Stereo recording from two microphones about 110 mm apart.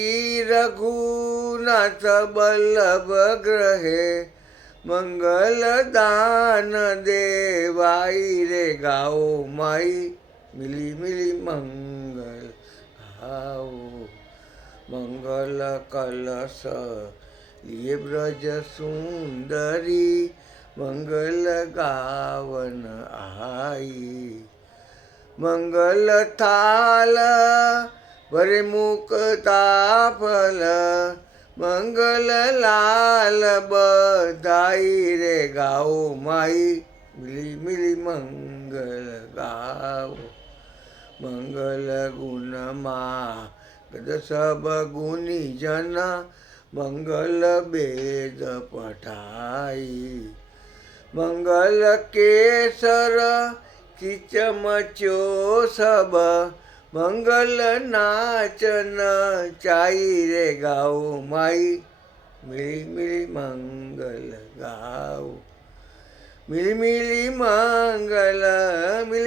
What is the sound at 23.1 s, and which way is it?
Mantra, 25° left (ahead or behind).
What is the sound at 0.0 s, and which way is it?
Mantra, 25° left (ahead or behind).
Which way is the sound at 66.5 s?
25° left (ahead or behind).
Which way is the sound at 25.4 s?
25° left (ahead or behind).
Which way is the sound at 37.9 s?
10° left (ahead or behind).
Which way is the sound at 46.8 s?
20° left (ahead or behind).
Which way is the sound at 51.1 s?
20° left (ahead or behind).